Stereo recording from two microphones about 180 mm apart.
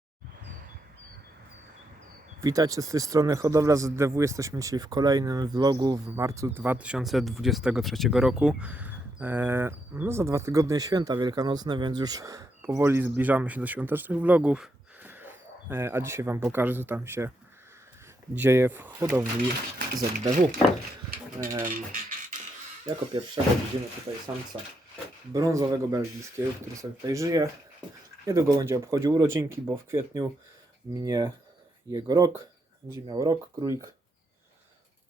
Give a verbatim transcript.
Witajcie, z tej strony Hodowla Z D W. Jesteśmy dzisiaj w kolejnym vlogu w marcu dwa tysiące dwudziestego trzeciego roku. No za dwa tygodnie święta wielkanocne, więc już powoli zbliżamy się do świątecznych vlogów. A dzisiaj Wam pokażę, co tam się dzieje w hodowli Z D W. Jako pierwszego widzimy tutaj samca brązowego belgijskiego, który sobie tutaj żyje. Niedługo będzie obchodził urodzinki, bo w kwietniu minie jego rok. Będzie miał rok królik.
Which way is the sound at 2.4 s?
20° right (ahead or behind).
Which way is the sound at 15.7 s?
15° right (ahead or behind).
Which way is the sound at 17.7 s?
15° right (ahead or behind).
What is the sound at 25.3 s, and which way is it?
Speech, 20° right (ahead or behind).